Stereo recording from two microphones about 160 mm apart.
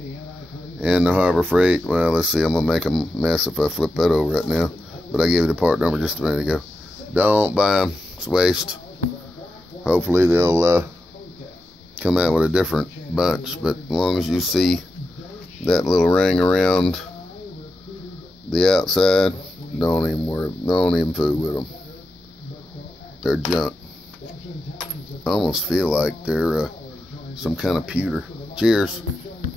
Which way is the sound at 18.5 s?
Centre (ahead or behind).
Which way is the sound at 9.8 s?
10° right (ahead or behind).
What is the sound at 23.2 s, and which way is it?
Speech, centre (ahead or behind).